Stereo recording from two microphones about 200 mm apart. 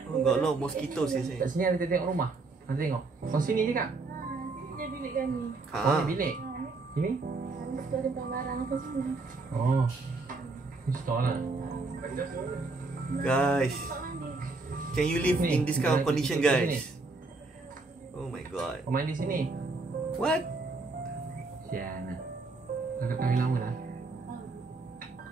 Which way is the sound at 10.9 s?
45° right (ahead or behind).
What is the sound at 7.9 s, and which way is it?
Speech, 45° right (ahead or behind).